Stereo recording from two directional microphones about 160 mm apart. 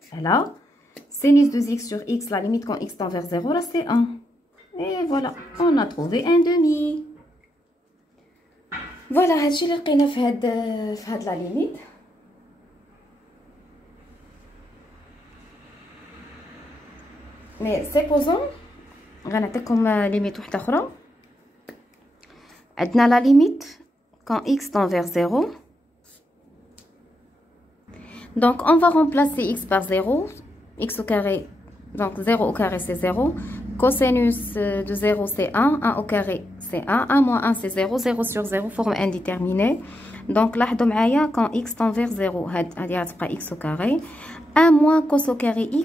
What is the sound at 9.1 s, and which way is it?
Speech, 15° left (ahead or behind).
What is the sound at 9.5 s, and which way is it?
A woman's voice, 30° left (ahead or behind).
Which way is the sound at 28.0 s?
10° left (ahead or behind).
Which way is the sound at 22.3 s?
Centre (ahead or behind).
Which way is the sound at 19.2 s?
20° left (ahead or behind).